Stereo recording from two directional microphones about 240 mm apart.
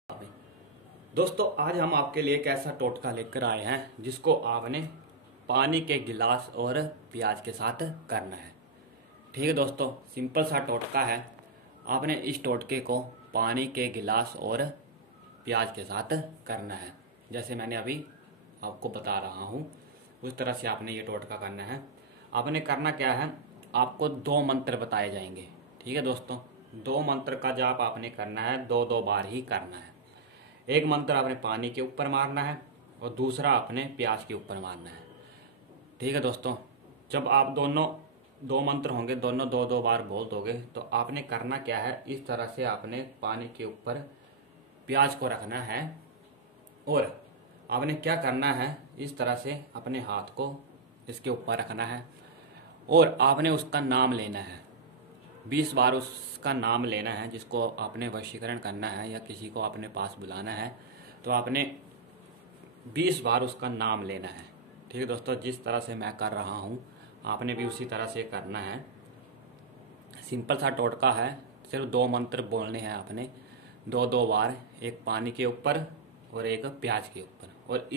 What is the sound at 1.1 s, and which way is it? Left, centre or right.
Speech, right.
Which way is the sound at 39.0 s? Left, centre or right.
Right.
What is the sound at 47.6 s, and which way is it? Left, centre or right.
Speech, right.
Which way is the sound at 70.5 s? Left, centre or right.
Right.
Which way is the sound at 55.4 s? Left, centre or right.
Right.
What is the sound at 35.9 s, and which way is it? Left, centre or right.
Speech, right.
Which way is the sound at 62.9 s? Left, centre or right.
Right.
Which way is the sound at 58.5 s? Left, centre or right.
Right.